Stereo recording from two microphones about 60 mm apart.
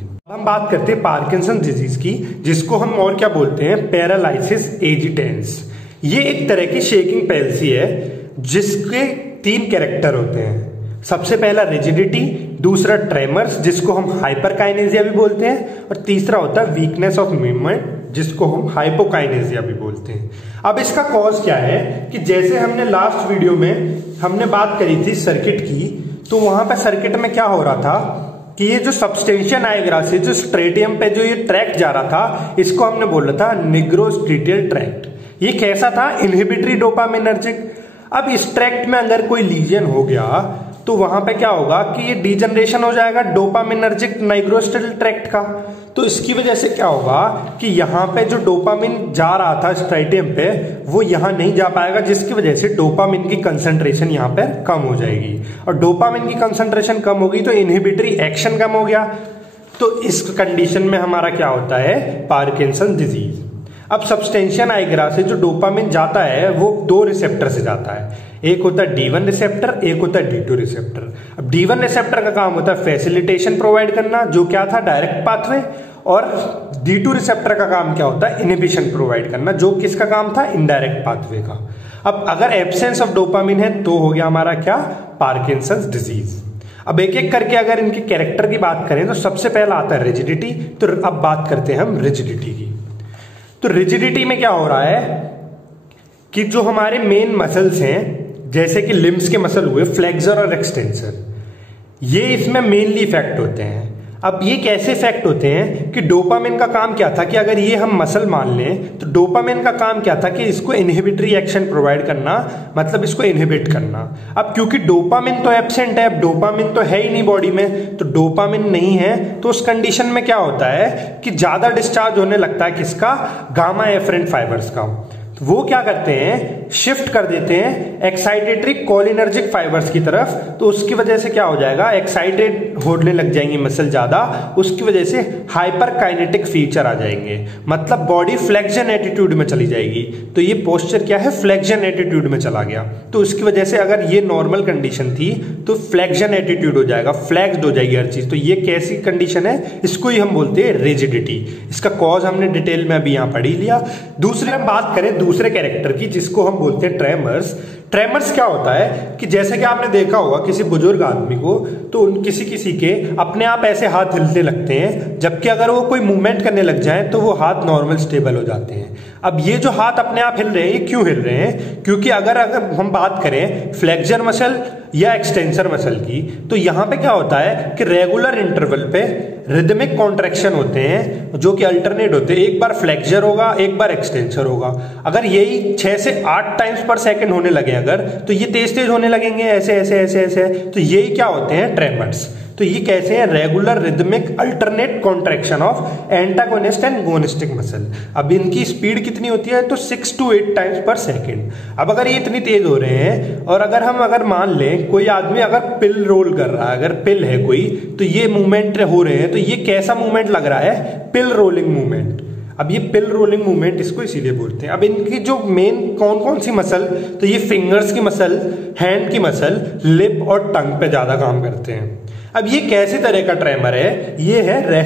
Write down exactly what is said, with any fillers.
हम बात करते हैं पार्किंसन डिजीज की, जिसको हम और क्या बोलते हैं, पैरालिसिस एजिटेंस। ये एक तरह की शेकिंग पैल्सी है जिसके तीन कैरेक्टर होते हैं। सबसे पहला रिजिडिटी, दूसरा ट्रेमर्स जिसको हम हाइपरकाइनेसिया भी बोलते हैं, और तीसरा होता है वीकनेस ऑफ मूवमेंट जिसको हम हाइपोकाइनेसिया भी बोलते हैं। अब इसका कॉज क्या है कि जैसे हमने लास्ट वीडियो में हमने बात करी थी सर्किट की, तो वहां पे सर्किट में क्या हो रहा था कि ये जो सबस्टेंशिया नायग्रा से जो स्ट्रेटियम पे जो ये ट्रैक्ट जा रहा था, इसको हमने बोला था निग्रोस्ट्रीटियल ट्रैक्ट। ये कैसा था, इनहिबिटरी डोपामिनर्जिक। अब इस ट्रैक्ट में अगर कोई लीजन हो गया तो वहां पे क्या होगा कि ये डिजनरेशन हो जाएगा डोपामिनर्जिक नाइग्रोस्ट्रीटियल ट्रैक्ट का। तो इसकी वजह से क्या होगा कि यहाँ पे जो डोपामिन जा रहा था स्ट्रेटियम पे, वो यहाँ नहीं जा पाएगा, जिसकी वजह से डोपामिन की कंसंट्रेशन यहाँ पे कम हो जाएगी। और डोपामिन की कंसंट्रेशन कम होगी तो इनहिबिटरी एक्शन कम हो गया। तो इस कंडीशन में हमारा क्या होता है, पार्किंसन डिजीज। अब सबस्टेंशिया नायग्रा से जो डोपामिन जाता है वो दो रिसेप्टर से जाता है, एक होता है डी वन रिसेप्टर, एक होता है डी टू रिसेप्टर। अब डी वन रिसेप्टर का काम होता है फैसिलिटेशन प्रोवाइड करना, जो क्या था डायरेक्ट पाथवे, और डी टू रिसेप्टर का काम क्या होता है, इनहिबिशन प्रोवाइड करना, जो किसका काम था, इनडायरेक्ट पाथवे का। अब अगर एब्सेंस ऑफ डोपामिन है तो हो गया हमारा क्या, पार्किंसंस डिजीज। अब एक एक करके अगर इनके कैरेक्टर की बात करें तो सबसे पहला आता है रिजिडिटी। तो अब बात करते हैं हम रिजिडिटी की। तो रिजिडिटी में क्या हो रहा है कि जो हमारे मेन मसल्स हैं, जैसे कि लिम्स के मसल हुए फ्लेक्सर और एक्सटेंसर, ये इसमें मेनली इफेक्ट होते हैं। अब ये कैसे इफेक्ट होते हैं कि डोपामिन का काम क्या था कि अगर ये हम मसल मान लें तो डोपामिन का काम क्या था कि इसको इनहिबिटरी एक्शन प्रोवाइड करना, मतलब इसको इनहिबिट करना। अब क्योंकि डोपामिन तो एब्सेंट है, अब डोपामिन तो है ही नहीं बॉडी में, तो डोपामिन नहीं है, तो उस कंडीशन में क्या होता है कि ज्यादा डिस्चार्ज होने लगता है किसका, गामा एफरेंट फाइबर्स का। वो क्या करते हैं, शिफ्ट कर देते हैं एक्साइटेटरी कोलिनर्जिक फाइबर्स की तरफ। तो उसकी वजह से क्या हो जाएगा, एक्साइटेड होने लग जाएंगे मसल ज्यादा, उसकी वजह से हाइपरकाइनेटिक फीचर आ जाएंगे, मतलब बॉडी फ्लेक्शन एटीट्यूड में चली जाएगी। तो ये पोस्चर क्या है, फ्लेक्शन एटीट्यूड में चला गया। तो उसकी वजह से अगर ये नॉर्मल कंडीशन थी तो फ्लेक्शन एटीट्यूड हो जाएगा, फ्लेक्स्ड हो जाएगी हर चीज। तो ये कैसी कंडीशन है, इसको ही हम बोलते हैं रिजिडिटी। इसका कॉज हमने डिटेल में अभी यहां पढ़ ही लिया। दूसरी हम बात करें दूसरे कैरेक्टर की, जिसको हम बोलते हैं ट्रेमर्स। ट्रेमर्स क्या होता है कि जैसे कि आपने देखा होगा किसी बुजुर्ग आदमी को, तो उन किसी किसी के अपने आप ऐसे हाथ हिलने लगते हैं, जबकि अगर वो कोई मूवमेंट करने लग जाए तो वो हाथ नॉर्मल स्टेबल हो जाते हैं। अब ये जो हाथ अपने आप हिल रहे हैं, ये क्यों हिल रहे हैं, क्योंकि अगर अगर हम बात करें फ्लेक्सर मसल या एक्सटेंसर मसल की, तो यहाँ पे क्या होता है कि रेगुलर इंटरवल पे रिदमिक कॉन्ट्रैक्शन होते हैं जो कि अल्टरनेट होते हैं, एक बार फ्लेक्सर होगा एक बार एक्सटेंसर होगा। अगर यही छह से आठ टाइम्स पर सेकंड होने लगे अगर, तो ये तेज तेज होने लगेंगे ऐसे ऐसे ऐसे ऐसे, तो यही क्या होते हैं, ट्रेमर्स। तो ये कैसे हैं, regular rhythmic alternate contraction of antagonist and गोनिस्टिक muscle. अब इनकी स्पीड कितनी होती है, तो सिक्स टू एट टाइम्स पर सेकेंड। अब अगर ये इतनी तेज हो रहे हैं, और अगर हम अगर मान लें कोई आदमी अगर पिल रोल कर रहा है, अगर पिल है कोई, तो ये मूवमेंट हो रहे हैं, तो ये कैसा मूवमेंट लग रहा है, पिल रोलिंग मूवमेंट। अब ये पिल रोलिंग मूवमेंट इसको इसीलिए बोलते हैं। अब इनकी जो मेन कौन कौन सी मसल, तो ये फिंगर्स की मसल, हैंड की मसल, लिप और टंग पे ज्यादा काम करते हैं। अब ये कैसे तरह का ट्रेमर है, ये है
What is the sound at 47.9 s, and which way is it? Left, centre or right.
A man's voice, left.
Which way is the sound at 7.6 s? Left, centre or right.
Left.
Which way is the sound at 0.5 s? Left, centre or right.
Left.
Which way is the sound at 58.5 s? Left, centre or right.
Centre.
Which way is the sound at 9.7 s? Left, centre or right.
Left.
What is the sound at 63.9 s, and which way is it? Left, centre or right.
A man's voice, left.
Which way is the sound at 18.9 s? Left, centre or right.
Centre.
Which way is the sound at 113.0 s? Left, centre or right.
Centre.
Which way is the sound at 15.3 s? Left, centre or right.
Left.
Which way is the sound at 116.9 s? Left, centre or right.
Left.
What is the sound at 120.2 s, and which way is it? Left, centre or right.
A man's voice, centre.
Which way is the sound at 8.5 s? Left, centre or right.
Centre.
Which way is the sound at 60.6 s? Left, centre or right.
Centre.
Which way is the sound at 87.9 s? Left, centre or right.
Left.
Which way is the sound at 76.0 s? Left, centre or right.
Left.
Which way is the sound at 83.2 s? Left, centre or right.
Left.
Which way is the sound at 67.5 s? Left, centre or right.
Centre.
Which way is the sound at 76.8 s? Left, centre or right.
Left.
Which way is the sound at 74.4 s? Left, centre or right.
Left.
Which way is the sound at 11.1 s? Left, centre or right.
Left.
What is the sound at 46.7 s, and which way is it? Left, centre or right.
A man's voice, left.